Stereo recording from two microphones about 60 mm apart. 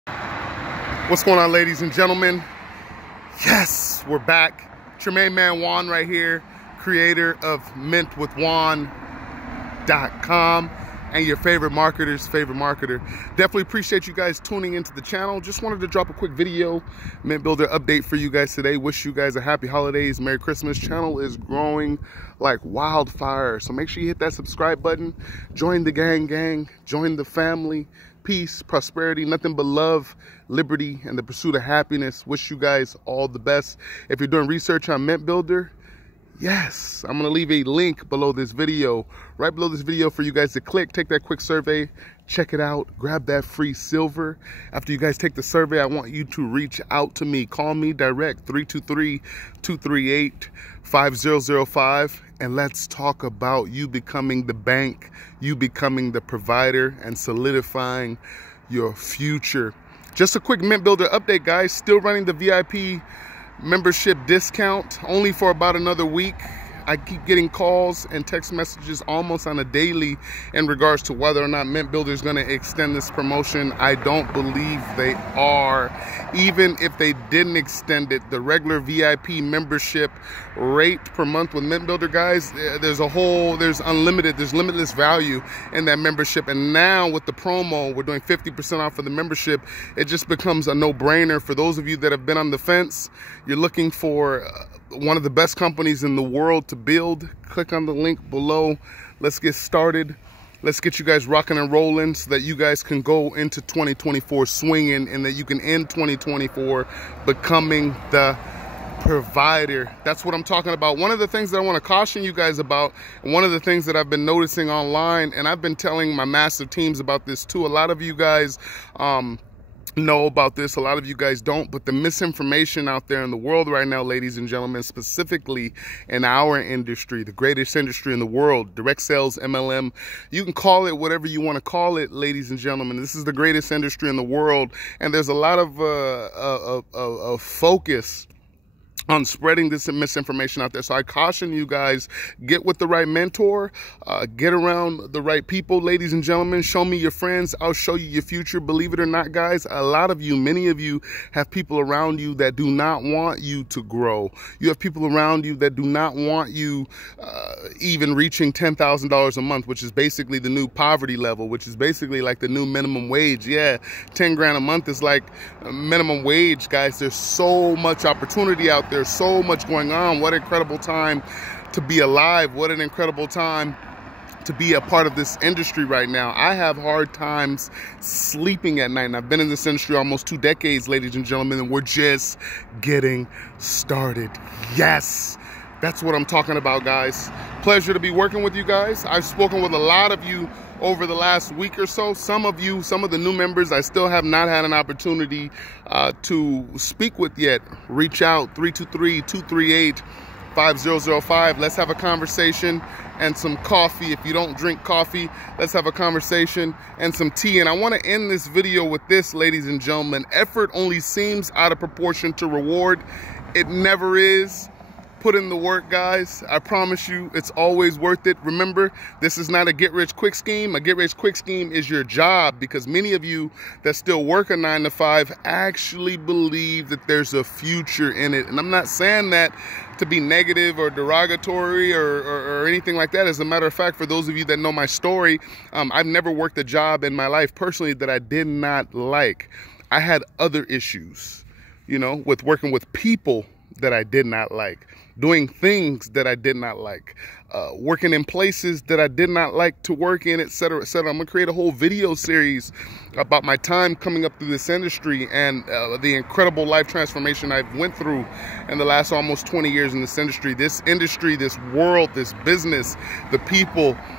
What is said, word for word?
What's going on, ladies and gentlemen? Yes, we're back. Tremaine Man Juan right here, creator of mint with juan dot com and your favorite marketer's favorite marketer. Definitely appreciate you guys tuning into the channel. Just wanted to drop a quick video, Mint Builder update for you guys today. Wish you guys a happy holidays, Merry Christmas. Channel is growing like wildfire, so make sure you hit that subscribe button. Join the gang gang, join the family. Peace, prosperity, nothing but love, liberty, and the pursuit of happiness. Wish you guys all the best. If you're doing research on Mint Builder, yes, I'm going to leave a link below this video, right below this video for you guys to click, take that quick survey, check it out, grab that free silver. After you guys take the survey, I want you to reach out to me. Call me direct, three two three, two three eight, five zero zero five, and let's talk about you becoming the bank, you becoming the provider, and solidifying your future. Just a quick Mint Builder update, guys. Still running the V I P membership discount, only for about another week. I keep getting calls and text messages almost on a daily in regards to whether or not Mint Builder is going to extend this promotion. I don't believe they are. Even if they didn't extend it, the regular V I P membership rate per month with Mint Builder, guys, there's a whole, there's unlimited, there's limitless value in that membership. And now with the promo, we're doing fifty percent off of the membership. It just becomes a no-brainer for those of you that have been on the fence. You're looking for uh, one of the best companies in the world to build. Click on the link below. Let's get started. Let's get you guys rocking and rolling so that you guys can go into twenty twenty-four swinging, and that you can end twenty twenty-four becoming the provider. That's what I'm talking about. One of the things that I want to caution you guys about, and one of the things that I've been noticing online, and I've been telling my massive teams about this too. A lot of you guys um know about this, a lot of you guys don't, but the misinformation out there in the world right now, ladies and gentlemen, specifically in our industry, the greatest industry in the world, direct sales, M L M, you can call it whatever you want to call it, ladies and gentlemen. This is the greatest industry in the world, and there's a lot of uh, uh, uh, uh, focus on spreading this misinformation out there. So I caution you guys, get with the right mentor, uh, get around the right people, ladies and gentlemen. Show me your friends, I'll show you your future. Believe it or not, guys, a lot of you, many of you have people around you that do not want you to grow. You have people around you that do not want you uh, even reaching ten thousand dollars a month, which is basically the new poverty level, which is basically like the new minimum wage. Yeah, ten grand a month is like minimum wage, guys. There's so much opportunity out there. There's so much going on. What an incredible time to be alive. What an incredible time to be a part of this industry right now. I have hard times sleeping at night, and I've been in this industry almost two decades, ladies and gentlemen, and we're just getting started. Yes, that's what I'm talking about, guys. Pleasure to be working with you guys. I've spoken with a lot of you over the last week or so. Some of you, some of the new members, I still have not had an opportunity uh, to speak with yet. Reach out, three two three, two three eight, five zero zero five. Let's have a conversation and some coffee. If you don't drink coffee, let's have a conversation and some tea. And I want to end this video with this, ladies and gentlemen. Effort only seems out of proportion to reward. It never is. Put in the work, guys. I promise you it's always worth it. Remember, this is not a get-rich-quick scheme. A get-rich-quick scheme is your job, because many of you that still work a nine to five actually believe that there's a future in it. And I'm not saying that to be negative or derogatory or, or, or anything like that. As a matter of fact, for those of you that know my story, um, I've never worked a job in my life personally that I did not like. I had other issues, you know, with working with people that I did not like, doing things that I did not like, uh, working in places that I did not like to work in, et cetera, et cetera. I'm gonna create a whole video series about my time coming up through this industry and uh, the incredible life transformation I've went through in the last almost twenty years in this industry. This industry, this world, this business, the people,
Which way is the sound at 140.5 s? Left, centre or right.
Left.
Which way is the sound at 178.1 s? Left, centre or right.
Left.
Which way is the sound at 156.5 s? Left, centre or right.
Left.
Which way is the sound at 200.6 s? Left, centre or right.
Left.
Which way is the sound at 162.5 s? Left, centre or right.
Left.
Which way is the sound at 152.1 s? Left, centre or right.
Left.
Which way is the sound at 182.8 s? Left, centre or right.
Left.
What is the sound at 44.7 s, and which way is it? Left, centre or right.
Speech, left.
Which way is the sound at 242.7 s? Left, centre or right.
Left.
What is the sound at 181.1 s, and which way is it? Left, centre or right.
Speech, left.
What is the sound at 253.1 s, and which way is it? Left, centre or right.
Speech, left.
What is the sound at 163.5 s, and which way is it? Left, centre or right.
Speech, left.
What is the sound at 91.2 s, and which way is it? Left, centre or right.
Speech, left.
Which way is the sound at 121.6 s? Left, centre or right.
Left.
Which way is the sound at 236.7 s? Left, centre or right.
Left.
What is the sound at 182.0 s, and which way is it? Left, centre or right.
Speech, left.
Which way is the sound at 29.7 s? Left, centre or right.
Left.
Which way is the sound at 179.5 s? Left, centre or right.
Left.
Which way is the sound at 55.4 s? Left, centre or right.
Left.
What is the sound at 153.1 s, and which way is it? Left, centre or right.
Speech, left.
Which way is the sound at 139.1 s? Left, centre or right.
Left.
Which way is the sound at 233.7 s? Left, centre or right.
Left.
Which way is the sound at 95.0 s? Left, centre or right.
Left.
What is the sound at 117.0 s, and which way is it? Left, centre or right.
Speech, left.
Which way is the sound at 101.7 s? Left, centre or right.
Left.